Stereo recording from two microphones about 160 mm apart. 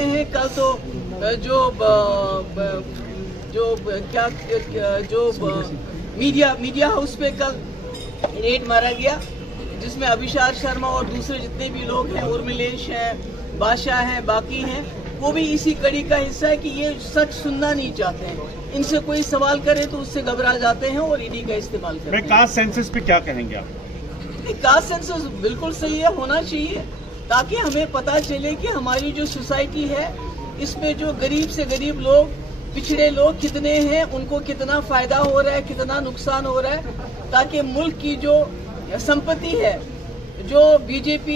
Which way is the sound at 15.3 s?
35° left (ahead or behind).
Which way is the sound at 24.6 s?
30° left (ahead or behind).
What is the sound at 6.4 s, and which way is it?
A woman's voice, 25° left (ahead or behind).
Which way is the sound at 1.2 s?
30° left (ahead or behind).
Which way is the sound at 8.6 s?
30° left (ahead or behind).